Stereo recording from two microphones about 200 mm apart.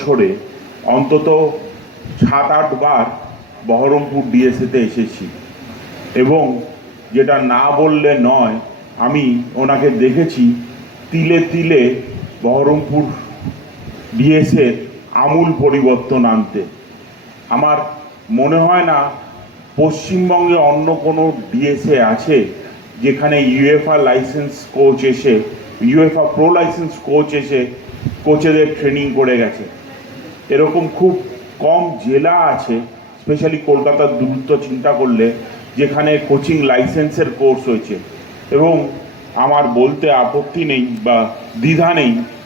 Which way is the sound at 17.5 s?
50° right (ahead or behind).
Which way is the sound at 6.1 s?
50° right (ahead or behind).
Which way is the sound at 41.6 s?
50° right (ahead or behind).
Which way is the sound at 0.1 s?
50° right (ahead or behind).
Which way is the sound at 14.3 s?
50° right (ahead or behind).